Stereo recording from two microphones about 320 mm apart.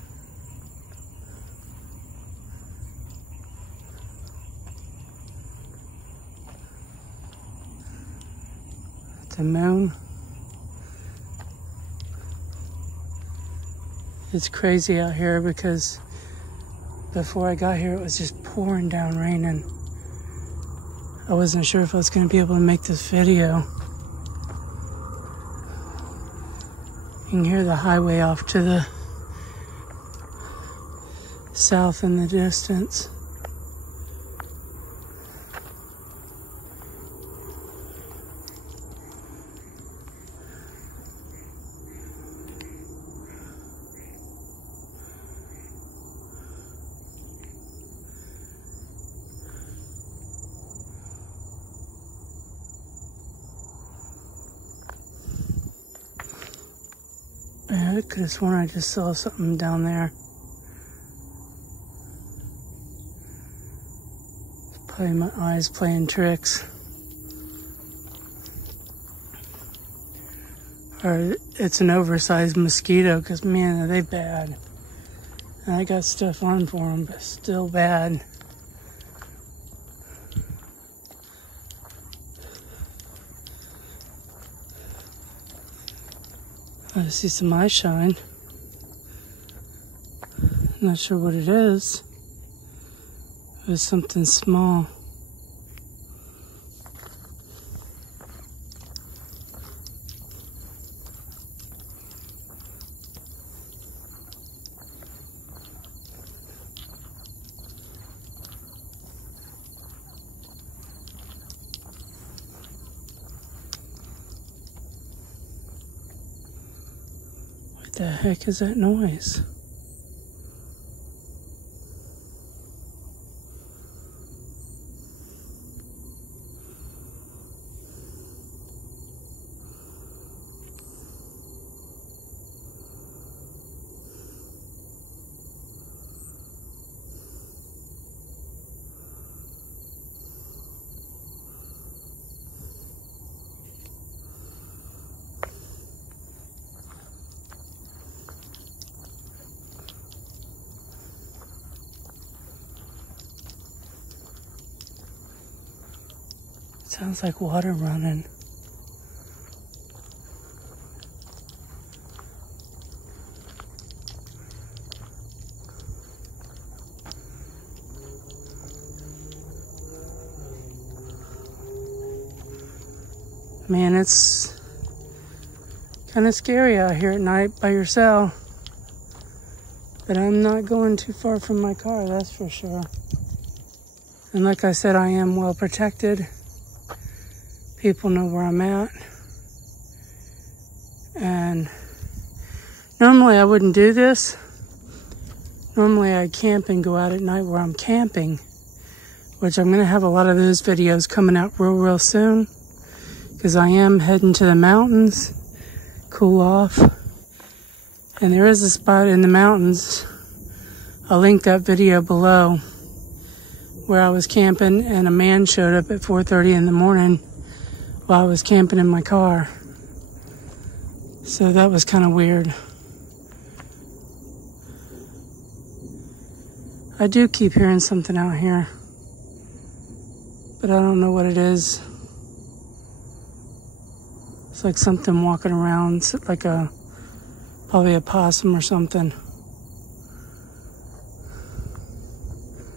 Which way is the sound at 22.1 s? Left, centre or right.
Right.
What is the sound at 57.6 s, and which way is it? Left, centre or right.
Speech, centre.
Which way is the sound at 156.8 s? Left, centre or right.
Centre.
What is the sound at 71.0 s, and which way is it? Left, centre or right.
Speech, centre.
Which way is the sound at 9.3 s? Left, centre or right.
Centre.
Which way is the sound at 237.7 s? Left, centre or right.
Centre.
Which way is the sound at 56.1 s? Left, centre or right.
Centre.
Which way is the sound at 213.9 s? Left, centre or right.
Centre.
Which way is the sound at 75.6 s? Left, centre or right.
Centre.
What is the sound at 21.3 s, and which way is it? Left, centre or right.
Speech, centre.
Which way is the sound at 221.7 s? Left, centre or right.
Centre.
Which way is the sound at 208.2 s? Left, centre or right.
Centre.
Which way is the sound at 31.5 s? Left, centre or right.
Centre.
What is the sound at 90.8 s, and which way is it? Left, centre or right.
Speech, centre.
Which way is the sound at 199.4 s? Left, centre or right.
Centre.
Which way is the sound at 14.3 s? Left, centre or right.
Centre.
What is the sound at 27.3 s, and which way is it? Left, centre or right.
Speech, centre.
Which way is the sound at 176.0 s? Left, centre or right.
Centre.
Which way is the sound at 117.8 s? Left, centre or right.
Centre.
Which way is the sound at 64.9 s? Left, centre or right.
Centre.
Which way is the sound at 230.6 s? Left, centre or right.
Centre.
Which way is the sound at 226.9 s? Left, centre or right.
Centre.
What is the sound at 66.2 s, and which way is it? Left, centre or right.
Speech, centre.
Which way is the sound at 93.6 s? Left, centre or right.
Centre.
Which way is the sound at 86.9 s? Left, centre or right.
Centre.